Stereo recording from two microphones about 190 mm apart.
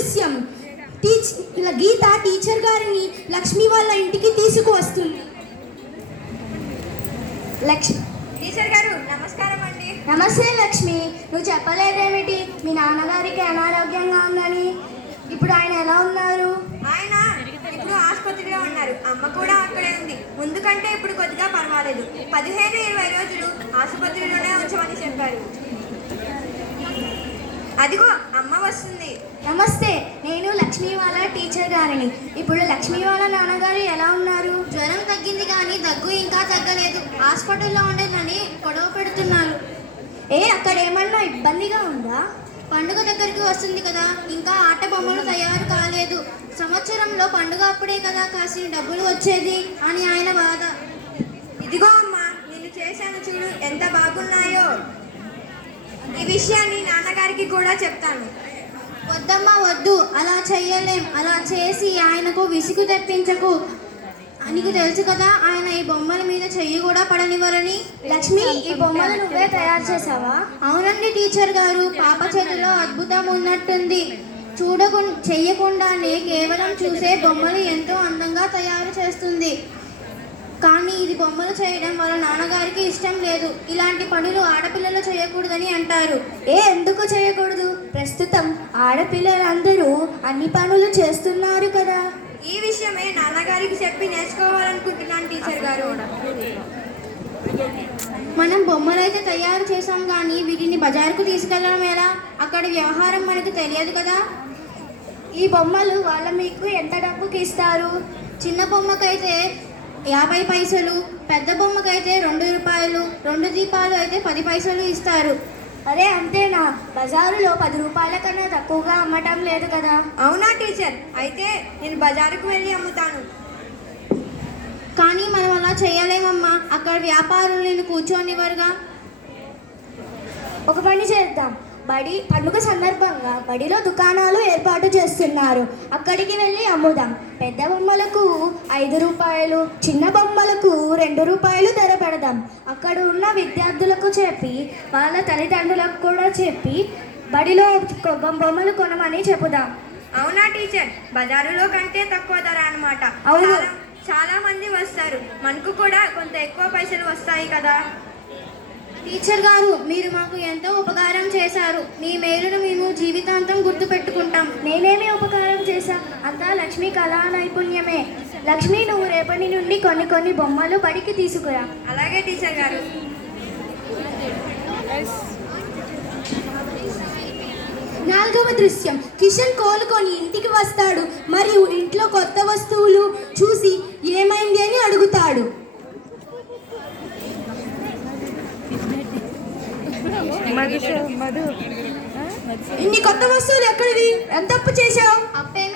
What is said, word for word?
గీత teacher గారిని లక్ష్మి వాళ్ళ ఇంటికి తీసుకువస్తుంది. లక్ష్మి టీచర్ గారు నమస్కారం అండి. నమస్తే లక్ష్మి, నువ్వు చెప్పలేదేమిటి మీ నాన్నగారికి అనారోగ్యంగా ఉందని? ఇప్పుడు ఆయన ఎలా ఉన్నారు? ఆయన ఇప్పుడు ఆసుపత్రిలో ఉన్నారు. అమ్మ కూడా అక్కడే ఉంది. ముందు కంటే ఇప్పుడు కొద్దిగా పర్వాలేదు. పదిహేను ఇరవై రోజులు ఆసుపత్రిలోనే ఉంచమని చెప్పారు. అదిగో అమ్మ వస్తుంది. నమస్తే, నేను లక్ష్మి వాళ్ళ టీచర్ గారిని. ఇప్పుడు లక్ష్మి వాళ్ళ నాన్నగారు ఎలా ఉన్నారు? జ్వరం తగ్గింది కానీ దగ్గు ఇంకా తగ్గలేదు. హాస్పిటల్లో ఉండేదని గొడవ పెడుతున్నారు. ఏ అక్కడ ఏమన్నా ఇబ్బందిగా ఉందా? పండుగ దగ్గరికి వస్తుంది కదా, ఇంకా ఆట బొమ్మలు తయారు కాలేదు. సంవత్సరంలో పండుగ అప్పుడే కదా కాసిన డబ్బులు వచ్చేది అని ఆయన బాధ. ఇదిగో అమ్మా, నిన్ను చేశాను చూడు, ఎంత బాగున్నాయో. ఈ విషయాన్ని నాన్నగారికి కూడా చెప్తాను. వద్దమ్మా వద్దు, అలా చెయ్యలేం. అలా చేసి ఆయనకు విసుగు తెప్పించకు. నీకు తెలుసు కదా ఆయన ఈ బొమ్మల మీద చెయ్యి కూడా పడనివ్వరని. లక్ష్మి, ఈ బొమ్మలు నువ్వే తయారు చేసావా? అవునండి టీచర్ గారు, పాప చేతిలో అద్భుతం ఉన్నట్టుంది. చూడకు చెయ్యకుండానే కేవలం చూసే బొమ్మలు ఎంతో అందంగా తయారు చేస్తుంది. కానీ ఇది బొమ్మలు చేయడం వాళ్ళ నాన్నగారికి ఇష్టం లేదు. ఇలాంటి పనులు ఆడపిల్లలు చేయకూడదని అంటారు. ఏ ఎందుకు చేయకూడదు? ప్రస్తుతం ఆడపిల్లలందరూ అన్ని పనులు చేస్తున్నారు కదా. ఈ విషయమే నాన్నగారికి చెప్పి నేర్చుకోవాలనుకుంటున్నాను టీచర్ గారు. మనం బొమ్మలైతే తయారు చేసాం కానీ వీటిని బజారుకు తీసుకెళ్ళడం ఎలా? అక్కడ వ్యవహారం మనకు తెలియదు కదా. ఈ బొమ్మలు వాళ్ళ మీకు ఎంత డబ్బుకి ఇస్తారు? చిన్న బొమ్మకైతే యాభై పైసలు, పెద్ద బొమ్మకైతే రెండు రూపాయలు, రెండు దీపాలు అయితే పది పైసలు ఇస్తారు. అరే అంతేనా? బజారులో పది రూపాయల కన్నా తక్కువగా అమ్మటం లేదు కదా. అవునా టీచర్? అయితే నేను బజారుకు వెళ్ళి అమ్ముతాను. కానీ మనం అలా చేయలేమమ్మా, అక్కడ వ్యాపారులు నేను కూర్చోనివ్వరుగా. ఒక పని చేద్దాం, బడి పండుగ సందర్భంగా బడిలో దుకాణాలు ఏర్పాటు చేస్తున్నారు. అక్కడికి వెళ్ళి అమ్ముదాం. పెద్ద బొమ్మలకు ఐదు రూపాయలు, చిన్న బొమ్మలకు రెండు రూపాయలు ధర పెడదాం. అక్కడ ఉన్న విద్యార్థులకు చెప్పి వాళ్ళ తల్లిదండ్రులకు కూడా చెప్పి బడిలో బొమ్మలు కొనమని చెప్పుదాం. అవునా టీచర్? బజారులో కంటే తక్కువ ధర అన్నమాట. అవును, చాలా మంది వస్తారు, మనకు కూడా కొంత ఎక్కువ పైసలు వస్తాయి కదా. టీచర్ గారు, మీరు మాకు ఎంతో ఉపకారం చేశారు. మీ మేలును మేము జీవితాంతం గుర్తుపెట్టుకుంటాం. నేనేమి ఉపకారం చేశా? అంతా లక్ష్మి కళా నైపుణ్యమే. లక్ష్మి, నువ్వు రేపటి నుండి కొన్ని కొన్ని బొమ్మలు బడికి తీసుకురా. అలాగే టీచర్ గారు. నాలుగవ దృశ్యం. కిషన్ కోలుకొని ఇంటికి వస్తాడు మరియు ఇంట్లో కొత్త వస్తువులు చూసి ఏమైంది అని అడుగుతాడు. ఇన్ని కొత్త వస్తువులు ఎక్కడివి? ఎంత అప్పు చేశావు? అప్పేమి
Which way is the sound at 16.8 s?
35° right (ahead or behind).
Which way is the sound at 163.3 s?
45° right (ahead or behind).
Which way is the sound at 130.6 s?
35° right (ahead or behind).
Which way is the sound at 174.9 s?
35° right (ahead or behind).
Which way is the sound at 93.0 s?
35° right (ahead or behind).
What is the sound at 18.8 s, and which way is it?
A child's voice, 35° right (ahead or behind).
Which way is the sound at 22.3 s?
35° right (ahead or behind).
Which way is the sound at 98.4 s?
35° right (ahead or behind).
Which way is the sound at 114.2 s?
40° right (ahead or behind).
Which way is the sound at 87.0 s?
35° right (ahead or behind).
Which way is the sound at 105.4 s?
40° right (ahead or behind).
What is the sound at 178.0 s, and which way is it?
A woman's voice, 35° right (ahead or behind).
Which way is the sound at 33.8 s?
45° right (ahead or behind).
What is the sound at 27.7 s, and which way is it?
A woman's voice, 40° right (ahead or behind).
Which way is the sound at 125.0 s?
35° right (ahead or behind).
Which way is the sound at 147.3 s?
50° right (ahead or behind).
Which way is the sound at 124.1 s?
35° right (ahead or behind).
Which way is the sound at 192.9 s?
35° right (ahead or behind).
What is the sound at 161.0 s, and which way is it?
A woman's voice, 50° right (ahead or behind).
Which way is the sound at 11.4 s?
35° right (ahead or behind).